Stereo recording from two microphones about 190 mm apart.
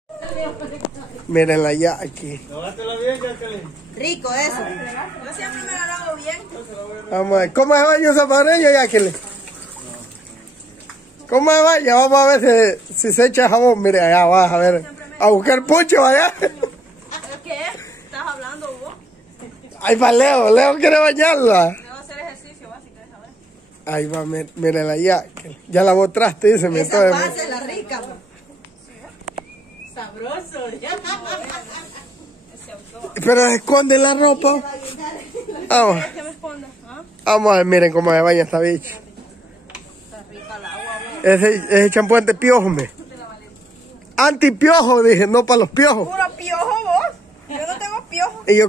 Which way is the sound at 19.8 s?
10° left (ahead or behind).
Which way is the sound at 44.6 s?
20° left (ahead or behind).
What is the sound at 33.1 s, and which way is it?
A man's voice, 10° left (ahead or behind).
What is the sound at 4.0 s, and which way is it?
A woman's voice, 60° left (ahead or behind).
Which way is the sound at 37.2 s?
Centre (ahead or behind).